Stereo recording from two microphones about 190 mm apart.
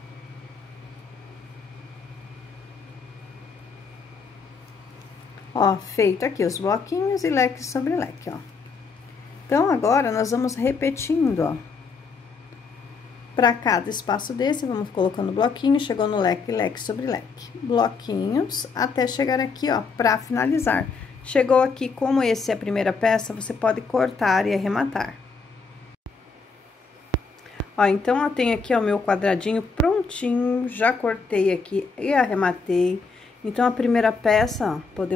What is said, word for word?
Ó, feito aqui os bloquinhos e leque sobre leque, ó. Então, agora, nós vamos repetindo, ó. Pra cada espaço desse, vamos colocando bloquinho, chegou no leque, leque sobre leque. Bloquinhos, até chegar aqui, ó, pra finalizar. Chegou aqui, como esse é a primeira peça, você pode cortar e arrematar. Ó, então, eu tenho aqui, ó, o meu quadradinho prontinho, já cortei aqui e arrematei. Então, a primeira peça, ó, podemos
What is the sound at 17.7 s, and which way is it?
Speech, 20° left (ahead or behind).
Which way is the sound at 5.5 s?
20° left (ahead or behind).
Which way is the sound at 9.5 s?
15° left (ahead or behind).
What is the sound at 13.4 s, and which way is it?
A woman's voice, 20° left (ahead or behind).